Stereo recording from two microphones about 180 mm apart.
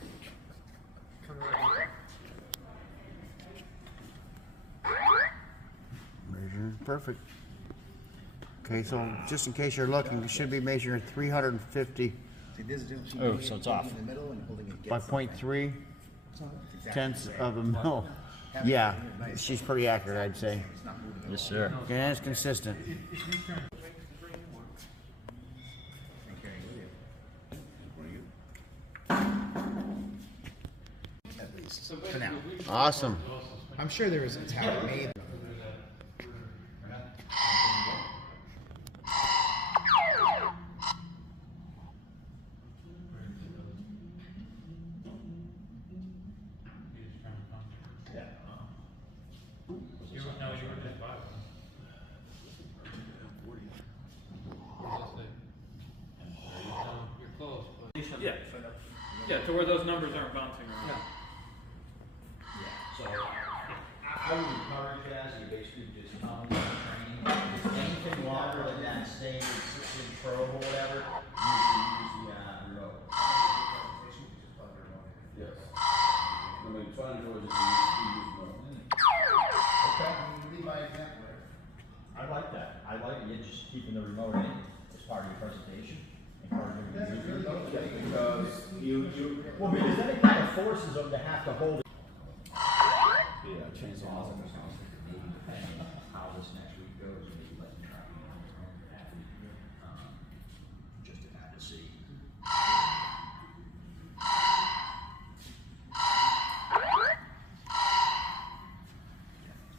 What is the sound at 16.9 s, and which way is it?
Speech, centre (ahead or behind).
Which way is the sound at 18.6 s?
15° left (ahead or behind).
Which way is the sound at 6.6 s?
20° left (ahead or behind).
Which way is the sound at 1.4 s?
85° left.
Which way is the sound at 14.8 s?
5° left (ahead or behind).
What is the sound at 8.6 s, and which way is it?
Speech, 15° left (ahead or behind).